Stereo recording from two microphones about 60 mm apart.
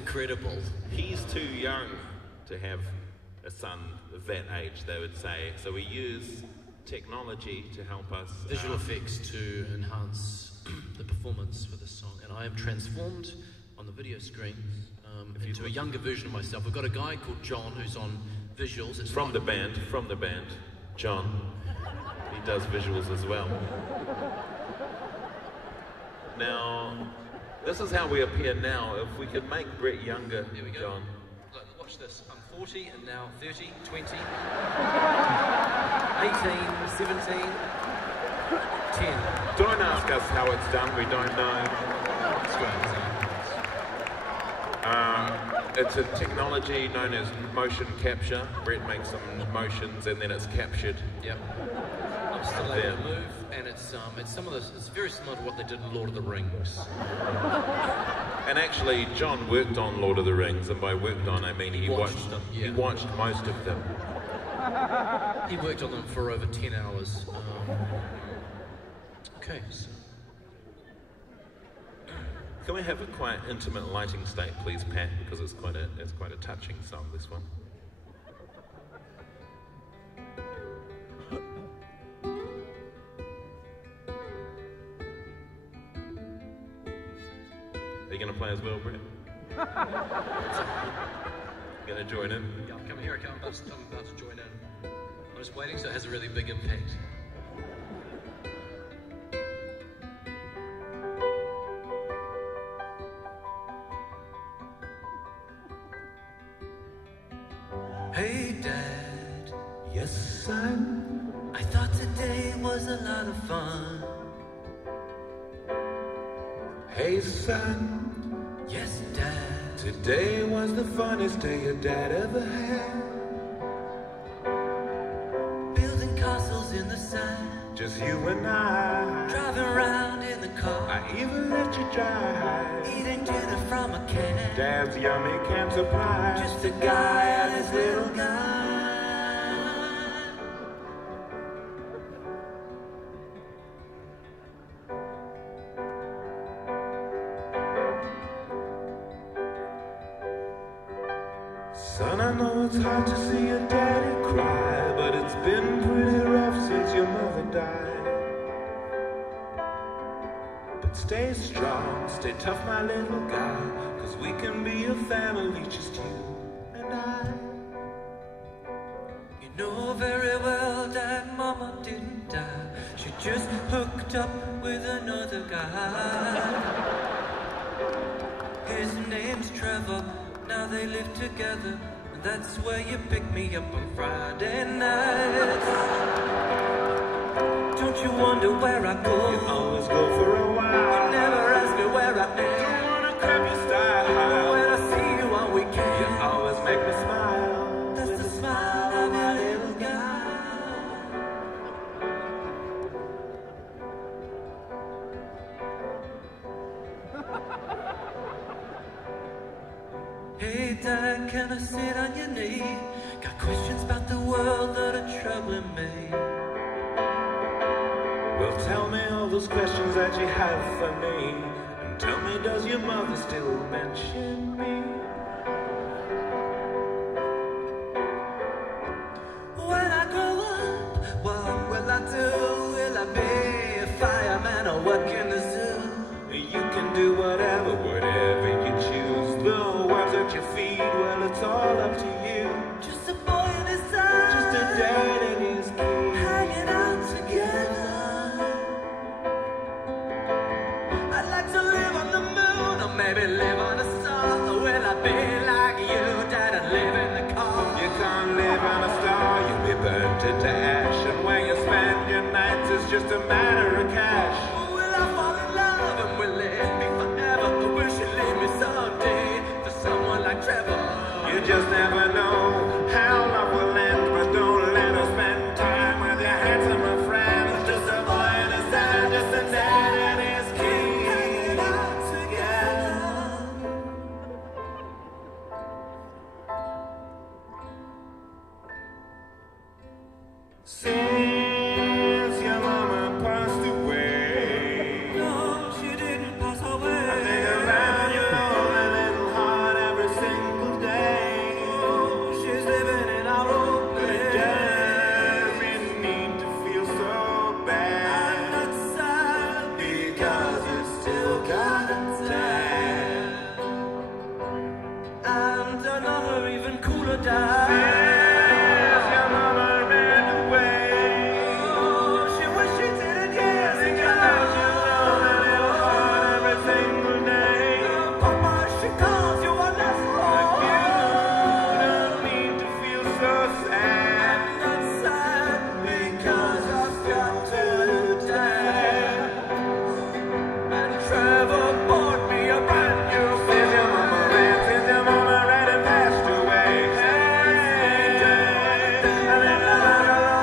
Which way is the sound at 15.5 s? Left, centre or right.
Centre.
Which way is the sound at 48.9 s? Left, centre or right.
Left.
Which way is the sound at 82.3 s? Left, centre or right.
Right.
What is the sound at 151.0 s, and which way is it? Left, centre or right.
Music, left.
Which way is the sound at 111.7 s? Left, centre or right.
Left.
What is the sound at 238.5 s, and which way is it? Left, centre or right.
Music, right.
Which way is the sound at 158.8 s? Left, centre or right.
Centre.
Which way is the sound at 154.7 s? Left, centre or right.
Left.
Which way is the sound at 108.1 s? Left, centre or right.
Left.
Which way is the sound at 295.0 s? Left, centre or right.
Right.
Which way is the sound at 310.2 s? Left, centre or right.
Centre.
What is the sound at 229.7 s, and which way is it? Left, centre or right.
Music, left.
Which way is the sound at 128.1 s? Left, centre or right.
Left.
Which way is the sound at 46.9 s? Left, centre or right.
Left.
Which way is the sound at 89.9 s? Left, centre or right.
Centre.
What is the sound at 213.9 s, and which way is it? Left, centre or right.
Speech, left.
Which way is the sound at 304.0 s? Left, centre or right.
Centre.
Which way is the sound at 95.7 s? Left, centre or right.
Left.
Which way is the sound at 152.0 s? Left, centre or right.
Left.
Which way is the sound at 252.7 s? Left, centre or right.
Right.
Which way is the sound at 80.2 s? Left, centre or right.
Right.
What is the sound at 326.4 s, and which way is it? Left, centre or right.
Music, right.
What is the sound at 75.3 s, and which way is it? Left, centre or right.
Speech, left.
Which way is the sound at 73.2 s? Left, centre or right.
Left.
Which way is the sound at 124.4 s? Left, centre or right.
Centre.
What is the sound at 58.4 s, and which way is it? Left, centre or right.
A man's voice, left.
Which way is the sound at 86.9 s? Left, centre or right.
Right.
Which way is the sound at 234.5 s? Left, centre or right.
Left.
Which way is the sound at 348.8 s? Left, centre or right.
Left.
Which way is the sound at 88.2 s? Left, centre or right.
Left.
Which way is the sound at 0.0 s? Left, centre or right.
Centre.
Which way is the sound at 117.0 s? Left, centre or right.
Left.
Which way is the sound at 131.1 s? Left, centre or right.
Left.